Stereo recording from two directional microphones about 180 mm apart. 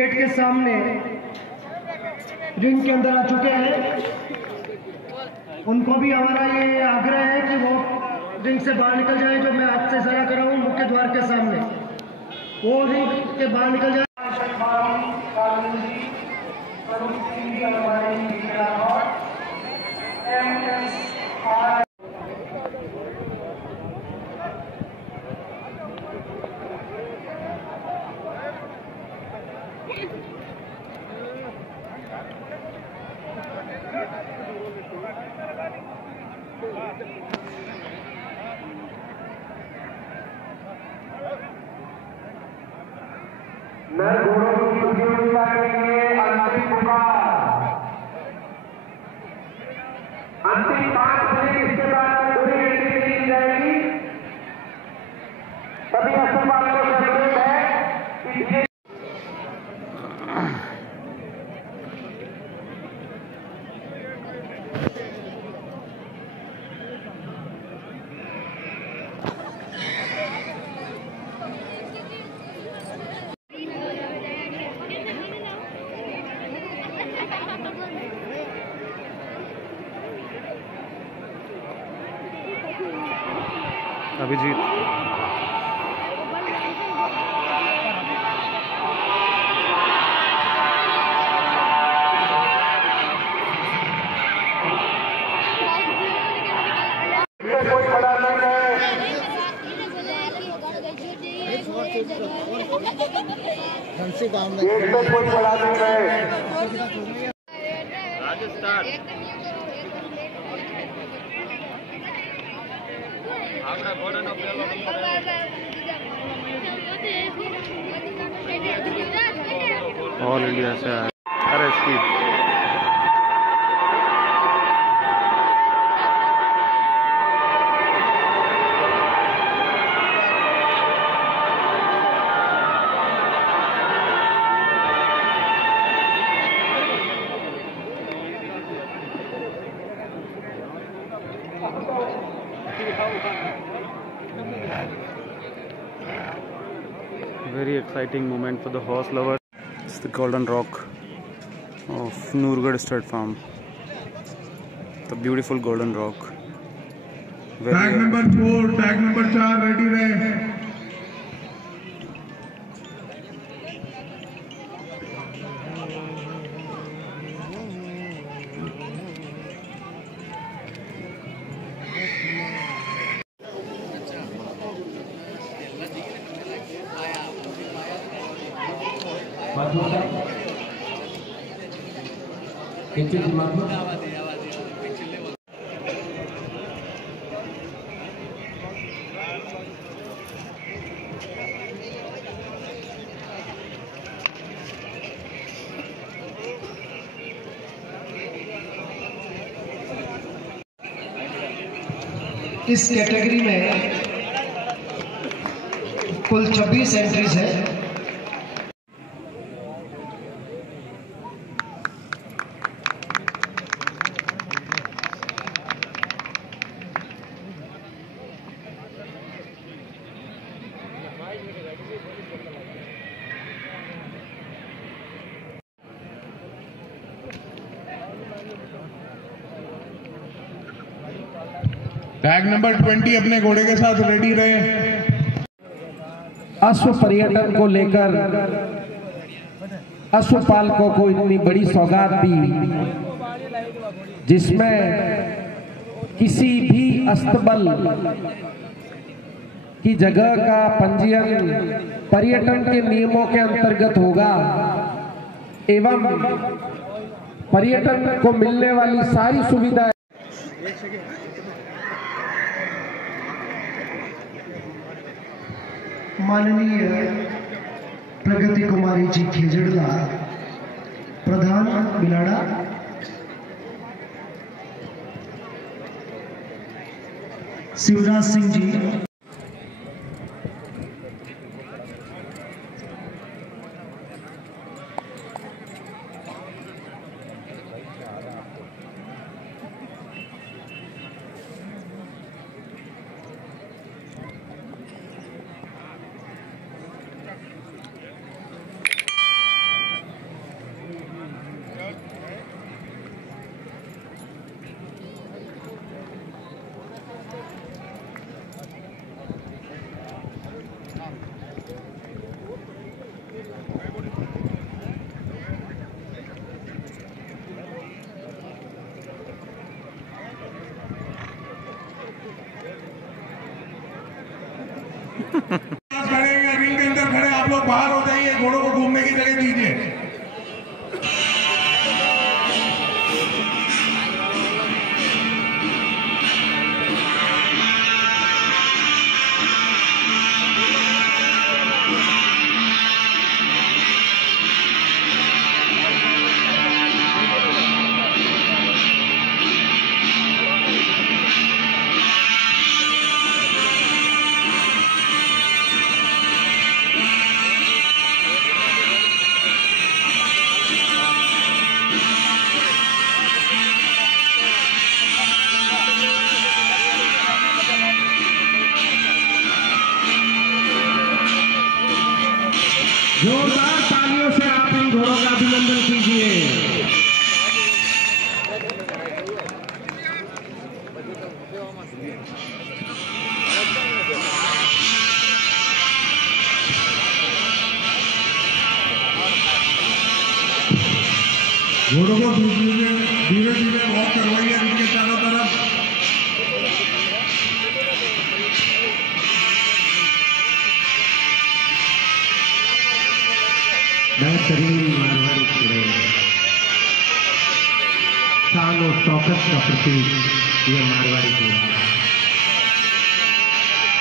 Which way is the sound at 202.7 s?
45° left (ahead or behind).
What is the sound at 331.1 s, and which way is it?
Music, 45° left (ahead or behind).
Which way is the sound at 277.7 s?
40° left (ahead or behind).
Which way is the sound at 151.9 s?
15° left (ahead or behind).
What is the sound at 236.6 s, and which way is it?
A man's voice, 45° left (ahead or behind).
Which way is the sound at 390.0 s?
45° left (ahead or behind).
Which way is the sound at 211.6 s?
25° left (ahead or behind).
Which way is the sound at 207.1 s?
50° left (ahead or behind).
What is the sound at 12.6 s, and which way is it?
A man's voice, 60° left (ahead or behind).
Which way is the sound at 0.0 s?
60° left (ahead or behind).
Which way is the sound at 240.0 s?
45° left (ahead or behind).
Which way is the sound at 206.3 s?
50° left (ahead or behind).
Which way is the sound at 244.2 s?
55° left (ahead or behind).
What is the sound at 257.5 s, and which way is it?
A man's voice, 40° left (ahead or behind).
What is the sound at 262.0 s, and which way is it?
Neigh, 10° left (ahead or behind).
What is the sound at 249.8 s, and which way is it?
A man's voice, 55° left (ahead or behind).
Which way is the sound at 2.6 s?
40° left (ahead or behind).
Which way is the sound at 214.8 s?
10° left (ahead or behind).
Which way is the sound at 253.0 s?
50° left (ahead or behind).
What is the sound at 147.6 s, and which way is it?
Speech, 10° left (ahead or behind).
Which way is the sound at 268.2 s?
55° left (ahead or behind).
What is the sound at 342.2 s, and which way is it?
Music, 45° left (ahead or behind).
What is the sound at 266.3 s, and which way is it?
A man's voice, 50° left (ahead or behind).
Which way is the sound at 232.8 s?
50° left (ahead or behind).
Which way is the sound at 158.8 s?
Centre (ahead or behind).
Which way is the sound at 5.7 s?
50° left (ahead or behind).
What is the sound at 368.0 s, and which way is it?
Music, 50° left (ahead or behind).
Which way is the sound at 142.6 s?
10° left (ahead or behind).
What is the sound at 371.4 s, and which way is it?
Music, 45° left (ahead or behind).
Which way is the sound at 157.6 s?
15° left (ahead or behind).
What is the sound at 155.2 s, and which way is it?
Speech, 10° left (ahead or behind).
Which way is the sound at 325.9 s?
50° left (ahead or behind).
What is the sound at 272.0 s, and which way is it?
A man's voice, 50° left (ahead or behind).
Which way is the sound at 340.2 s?
45° left (ahead or behind).